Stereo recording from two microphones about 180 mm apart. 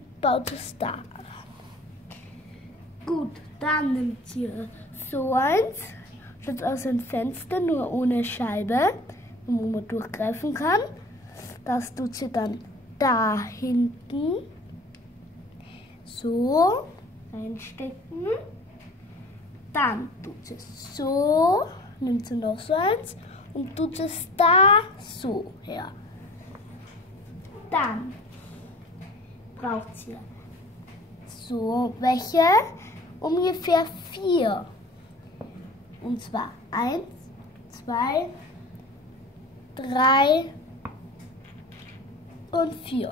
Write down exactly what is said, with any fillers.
Bautestar. Gut, dann nimmt ihr so eins, das aus dem Fenster, nur ohne Scheibe, wo man durchgreifen kann. Das tut sie dann da hinten so einstecken. Dann tut sie es so, nimmt sie noch so eins und tut es da so her. Dann braucht sie so welche, ungefähr vier. Und zwar eins, zwei, drei und vier.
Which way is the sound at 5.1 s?
15° left (ahead or behind).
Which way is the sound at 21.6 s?
20° left (ahead or behind).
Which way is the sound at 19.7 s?
15° left (ahead or behind).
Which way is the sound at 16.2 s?
25° left (ahead or behind).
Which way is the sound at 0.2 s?
35° left (ahead or behind).